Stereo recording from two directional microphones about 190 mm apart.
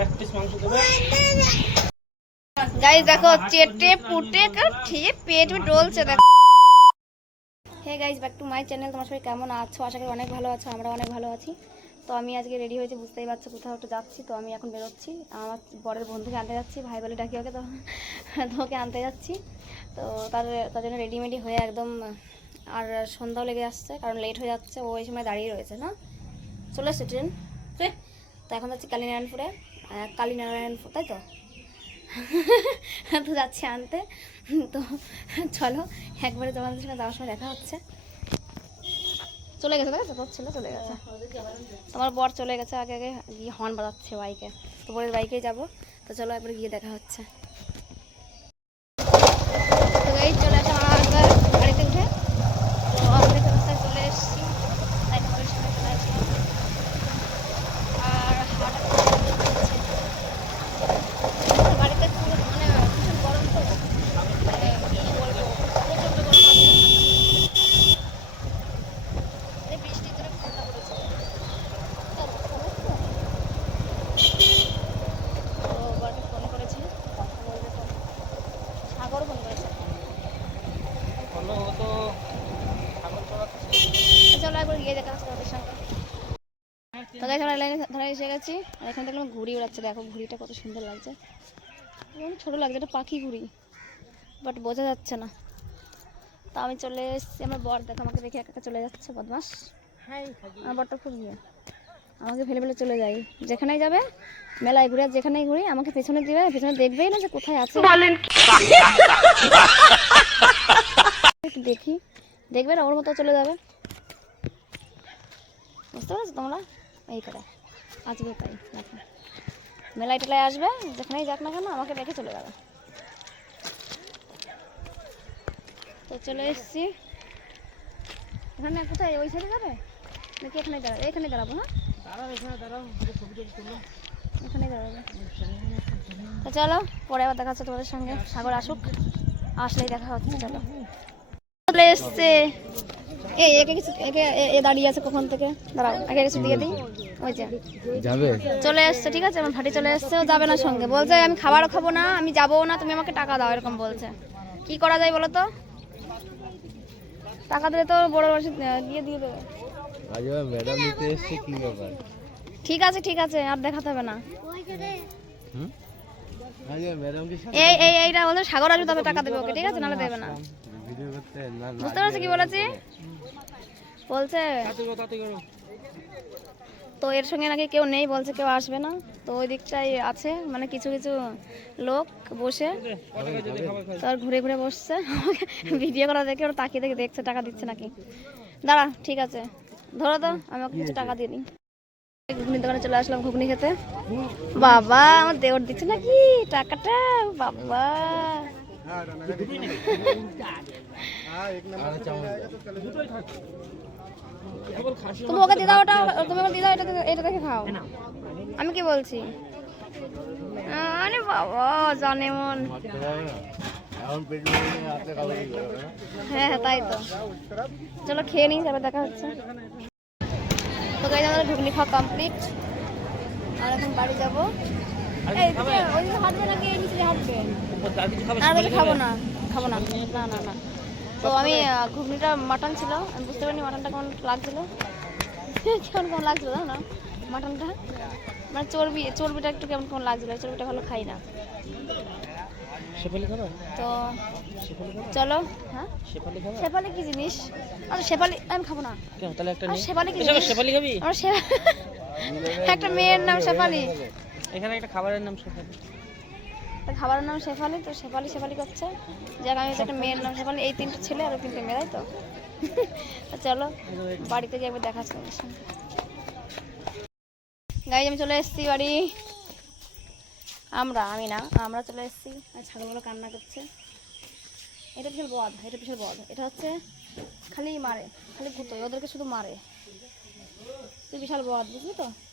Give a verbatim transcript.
এক পিস মাংস দেবে গাইস। দেখো চেটে পুটে খেয়ে পেট ডলছে দেখো। Hey guys, back to my channel. তোমার সবাই কেমন আছো? আশা করি অনেক ভালো আছো, আমরা অনেক ভালো আছি। তো আমি আজকে রেডি হয়েছি, বুঝতেই পারছো কোথাও একটু যাচ্ছি। তো আমি এখন বেরোচ্ছি, আমার বরের বন্ধুকে আনতে যাচ্ছি, ভাই বলে ডাকি ওকে। তো তোকে আনতে যাচ্ছি, তো তার তার জন্য রেডিমেডি হয়ে একদম। আর সন্ধ্যাও লেগে আসছে, কারণ লেট হয়ে যাচ্ছে, ও এই সময় দাঁড়িয়ে রয়েছে না, চলে এসছে ট্রেন। তো এখন যাচ্ছি কালীনারায়ণপুরে, কালীনারায়ণপুর তাই তো তো যাচ্ছি আনতে। তো চলো একবারে তোমাদের সঙ্গে যাওয়ার সময় দেখা হচ্ছে। চলে গেছে তাই তো, তোর ছিল চলে গেছে, তোমার বর চলে গেছে আগে আগে গিয়ে হর্ন বাজাচ্ছে বাইকে। তো বরের বাইকেই যাবো, তো চলো একবার গিয়ে দেখা হচ্ছে। তো এই চলে আসে আমার একবার গাড়িতে উঠে, তো আমাদের রাস্তায় চলে এসেছি, তাই তোমাদের সঙ্গে চলে আসলাম। আর বাড়িতে মানে ভীষণ গরম, তো কী বলবো প্রচণ্ড গরম, বৃষ্টির জন্য ঠান্ডা পড়েছে। তো বরকে ফোন করেছে, কথা বলবে, তো সাগরও ফোন করেছে। চলো একবার গিয়ে দেখা হচ্ছে ওদের সঙ্গে। তো গাইস আমরা লাইনে ধরে এসে গেছি, আর এখানে দেখলাম ঘুড়ি উড়াচ্ছে। দেখো ঘুড়িটা কত সুন্দর লাগছে, ছোটো লাগছে, এটা পাখি ঘুড়ি, বাট বোঝা যাচ্ছে না। তো আমি চলে এসেছি, আমার বর দেখো আমাকে দেখে একা একা চলে যাচ্ছে, বদমাস। আমার বরটা খুব ইয়ে, আমাকে ফেলে ফেলে চলে যায়, যেখানেই যাবে মেলায় ঘুরে, আর যেখানেই ঘুরি আমাকে পেছনে দিবে, পেছনে দেখবেই না যে কোথায় আছে। দেখি দেখবে না, ওর মতো চলে যাবে, বুঝতে পারছো তোমরা? এই করে আজকে তাই দেখো, মেলায় টেলায় আসবে, যেখানেই যাক না কেন আমাকে দেখে চলে যাবে। তো চলে এসছি এখানে, কোথায় ওই সাইডে যাবে নাকি এখানে দাঁড়াবে? এখানে দাঁড়াবো, হ্যাঁ এখানে দাঁড়াবে। তো চলো পরে আবার দেখা হচ্ছে তোমাদের সঙ্গে, সাগর আসুক, আসলেই দেখা হচ্ছে। চলো চলে এসছে, এই একে কিছু একে এ দাঁড়িয়ে আছে কখন থেকে, দাঁড়াও একে কিছু দিয়ে দিই। ওই যে যাবে, চলে এসছে, ঠিক আছে আমার ভাটি চলে এসছে। ও যাবে না সঙ্গে, বলছে আমি খাবারও খাবো না, আমি যাবো না, তুমি আমাকে টাকা দাও, এরকম বলছে। কি করা যায় বলো তো? টাকা দিলে তো বড় বড় দিয়ে দিয়ে দেবে। ম্যাডাম নিতে এসছে, কি ব্যাপার? ঠিক আছে ঠিক আছে, আর দেখাতে হবে না। এই এই এইটা বলছে সাগর আসবে তবে টাকা দেবে ওকে, ঠিক আছে, নাহলে দেবে না। বুঝতে পারছো কি বলেছি? বলছে তো এর সঙ্গে নাকি কেউ নেই, বলছে কেউ আসবে না। তো ওই দিকটাই আছে মানে কিছু কিছু লোক বসে, তো আর ঘুরে ঘুরে বসছে, ভিডিও করা দেখে ওরা তাকিয়ে দেখে দেখছে টাকা দিচ্ছে নাকি। দাঁড়া ঠিক আছে, ধরো তো আমি ওকে কিছু টাকা দিয়ে দিই। ঘুগনির দোকানে চলে আসলাম ঘুগনি খেতে। বাবা আমার দেওর দিচ্ছে নাকি টাকাটা, বাবা তুমি ওকে দিয়ে দাও, ওটা তুমি ওকে দিয়ে দাও, এটা এটা দেখে খাও। আমি কি বলছি, আরে বাবা জানে মন। হ্যাঁ হ্যাঁ তাই তো, চলো খেয়ে নিই, তারপর দেখা হচ্ছে। তো গাইস আমাদের ঘুগনি খাওয়া কমপ্লিট, আর এখন বাড়ি যাবো। ওইদিকে হাঁটবে নাকি এই নিচে হাঁটবে? আর বেশি খাবো না, খাবো না, না না না। তো আমি ঘুগনিটা মাটন ছিল, আমি বুঝতে পারিনি মাটনটা কেমন লাগছিল, কেমন কেমন লাগছিল জানো না মাটনটা, মানে চর্বি চর্বিটা একটু কেমন কেমন লাগছিল, চর্বিটা ভালো খাই না। তো চলো, হ্যাঁ শেফালি কি জিনিস? আরে শেফালি আমি খাবো না, শেফালি কি জিনিস? শেফালি খাবি? একটা মেয়ের নাম শেফালি, এখানে একটা খাবারের নাম শেফালি, খাবারের নাম শেফালি। তো শেফালি শেফালি করছে, যাক আমি একটা মেয়ের নাম শেফালি, এই তিনটে ছেলে আর তিনটে মেয়ে, তাই তো। চলো বাড়িতে যাবে, দেখাচ্ছি তোমাদের সঙ্গে। গাইজ আমি চলে এসেছি বাড়ি, আমরা আমি না আমরা চলে এসেছি। আর ছাগলগুলো কান্না করছে, এটা বিশাল বদ, এটা বিশাল বদ, এটা হচ্ছে খালি মারে, খালি গুতোয়, ওদেরকে শুধু মারে, তুই বিশাল বদ, বুঝলি তো?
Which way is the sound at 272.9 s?
45° right (ahead or behind).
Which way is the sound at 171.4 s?
15° right (ahead or behind).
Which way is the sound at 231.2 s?
5° right (ahead or behind).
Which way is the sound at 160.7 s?
65° right (ahead or behind).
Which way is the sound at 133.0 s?
15° left (ahead or behind).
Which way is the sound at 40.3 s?
20° left (ahead or behind).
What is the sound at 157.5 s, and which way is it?
A woman's voice, 15° right (ahead or behind).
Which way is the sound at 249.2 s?
25° right (ahead or behind).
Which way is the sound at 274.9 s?
45° right (ahead or behind).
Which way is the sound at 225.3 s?
10° right (ahead or behind).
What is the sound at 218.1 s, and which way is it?
A woman's voice, 15° left (ahead or behind).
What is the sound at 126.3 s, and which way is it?
Speech, 40° left (ahead or behind).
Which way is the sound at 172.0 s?
5° right (ahead or behind).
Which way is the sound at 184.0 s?
10° left (ahead or behind).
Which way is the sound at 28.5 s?
5° right (ahead or behind).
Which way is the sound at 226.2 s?
30° right (ahead or behind).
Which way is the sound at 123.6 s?
10° left (ahead or behind).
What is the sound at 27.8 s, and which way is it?
A child's voice, 30° right (ahead or behind).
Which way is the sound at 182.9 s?
45° right (ahead or behind).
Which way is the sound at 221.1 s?
5° right (ahead or behind).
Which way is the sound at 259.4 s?
Centre (ahead or behind).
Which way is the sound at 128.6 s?
55° left (ahead or behind).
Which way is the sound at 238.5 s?
Centre (ahead or behind).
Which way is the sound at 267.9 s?
5° right (ahead or behind).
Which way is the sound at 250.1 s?
30° right (ahead or behind).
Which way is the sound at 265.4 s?
60° left (ahead or behind).